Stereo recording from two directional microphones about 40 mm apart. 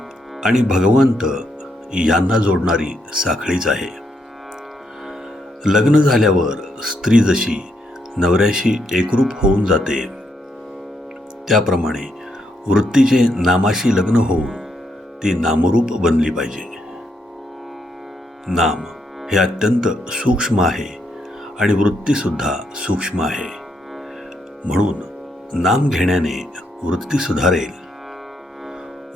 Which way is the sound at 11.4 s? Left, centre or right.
Centre.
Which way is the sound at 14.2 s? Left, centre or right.
Right.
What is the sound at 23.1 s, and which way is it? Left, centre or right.
Speech, centre.